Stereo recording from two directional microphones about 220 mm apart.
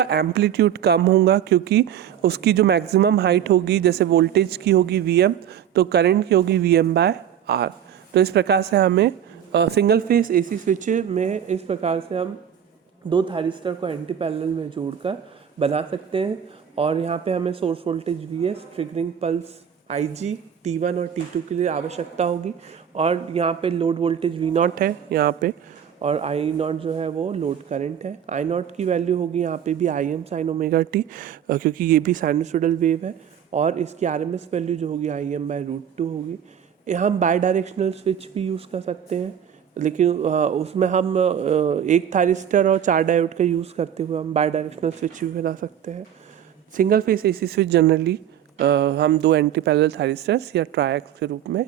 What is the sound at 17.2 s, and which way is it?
A man's voice, 25° right (ahead or behind).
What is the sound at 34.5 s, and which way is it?
A woman's voice, 30° right (ahead or behind).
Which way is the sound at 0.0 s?
50° right (ahead or behind).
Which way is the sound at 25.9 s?
30° right (ahead or behind).